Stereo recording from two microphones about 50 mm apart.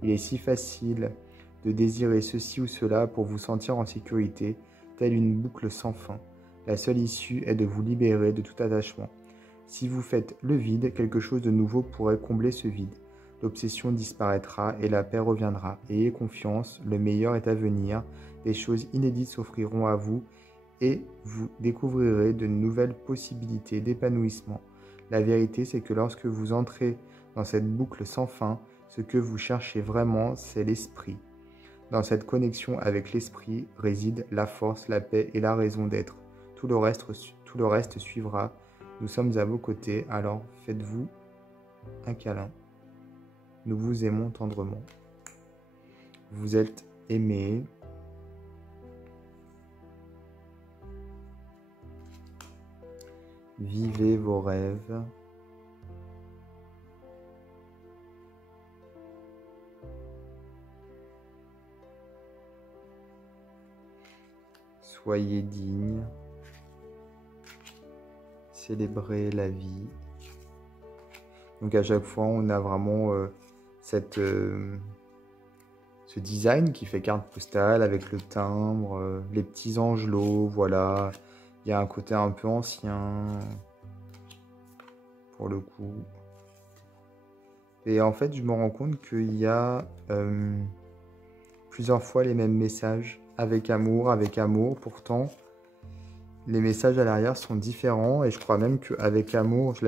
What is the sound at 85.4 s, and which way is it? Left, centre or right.
Speech, centre.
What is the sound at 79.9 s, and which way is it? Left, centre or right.
Speech, right.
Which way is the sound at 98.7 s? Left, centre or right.
Right.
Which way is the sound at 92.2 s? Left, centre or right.
Right.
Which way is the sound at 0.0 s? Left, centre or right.
Right.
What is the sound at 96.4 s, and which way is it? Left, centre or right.
Speech, right.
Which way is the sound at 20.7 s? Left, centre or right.
Right.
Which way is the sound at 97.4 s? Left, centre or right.
Right.